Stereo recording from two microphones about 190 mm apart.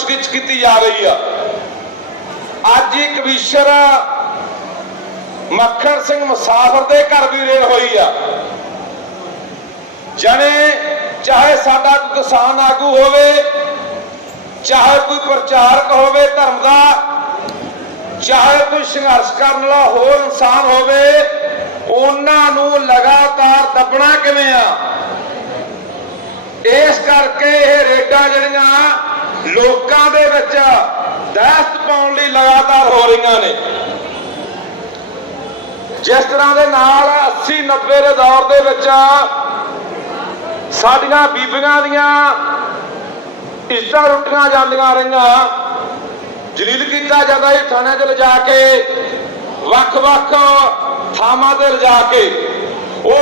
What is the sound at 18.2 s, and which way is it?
A man's voice, 40° right (ahead or behind).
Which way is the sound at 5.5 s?
40° right (ahead or behind).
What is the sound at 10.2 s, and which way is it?
A man's voice, 45° right (ahead or behind).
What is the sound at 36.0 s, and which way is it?
A man's voice, 20° right (ahead or behind).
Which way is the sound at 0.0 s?
40° right (ahead or behind).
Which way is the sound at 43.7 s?
10° right (ahead or behind).